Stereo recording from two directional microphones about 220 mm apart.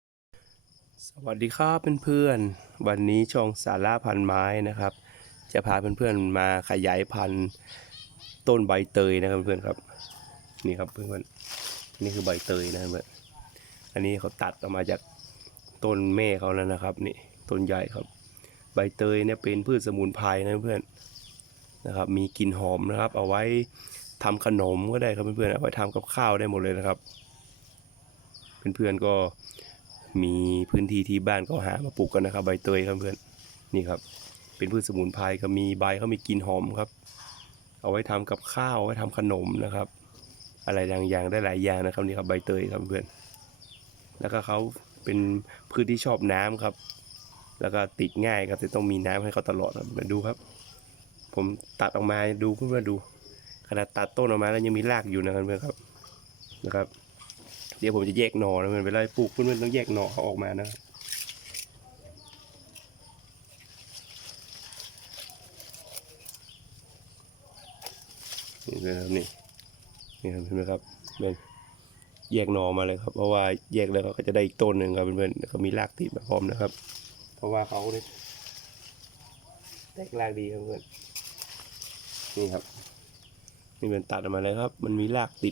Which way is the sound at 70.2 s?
45° right (ahead or behind).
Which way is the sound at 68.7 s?
50° right (ahead or behind).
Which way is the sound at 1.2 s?
50° right (ahead or behind).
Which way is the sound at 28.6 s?
55° right (ahead or behind).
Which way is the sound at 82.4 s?
45° right (ahead or behind).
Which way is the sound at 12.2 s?
55° right (ahead or behind).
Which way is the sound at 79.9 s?
35° right (ahead or behind).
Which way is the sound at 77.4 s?
40° right (ahead or behind).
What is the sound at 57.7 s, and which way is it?
Speech, 50° right (ahead or behind).